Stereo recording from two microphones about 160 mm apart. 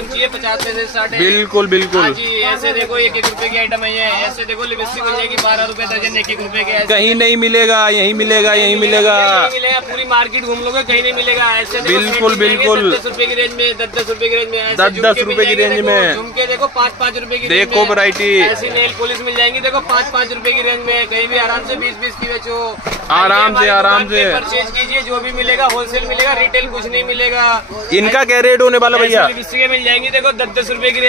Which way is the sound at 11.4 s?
10° right (ahead or behind).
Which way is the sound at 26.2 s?
25° right (ahead or behind).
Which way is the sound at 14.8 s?
10° right (ahead or behind).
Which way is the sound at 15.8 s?
15° right (ahead or behind).